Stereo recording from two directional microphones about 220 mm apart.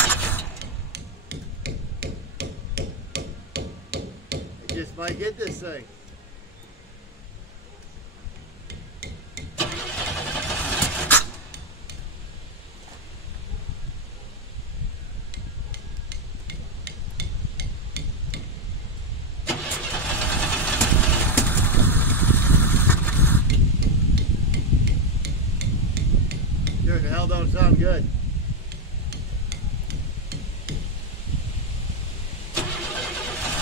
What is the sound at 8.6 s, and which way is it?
Hammer, 45° right (ahead or behind).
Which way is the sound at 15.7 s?
45° right (ahead or behind).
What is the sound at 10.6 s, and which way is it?
Vehicle, 10° left (ahead or behind).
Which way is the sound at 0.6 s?
45° right (ahead or behind).